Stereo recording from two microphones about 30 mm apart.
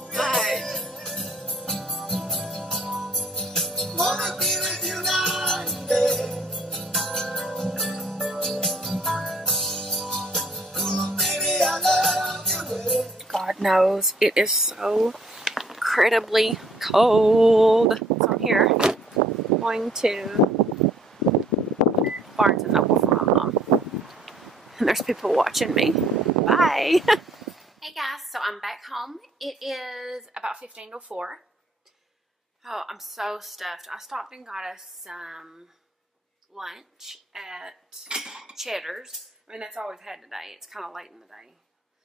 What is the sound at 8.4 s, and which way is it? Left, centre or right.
Music, centre.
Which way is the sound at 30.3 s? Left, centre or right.
Right.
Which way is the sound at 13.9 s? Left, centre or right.
Centre.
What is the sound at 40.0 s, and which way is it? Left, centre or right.
A woman's voice, centre.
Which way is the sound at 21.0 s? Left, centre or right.
Centre.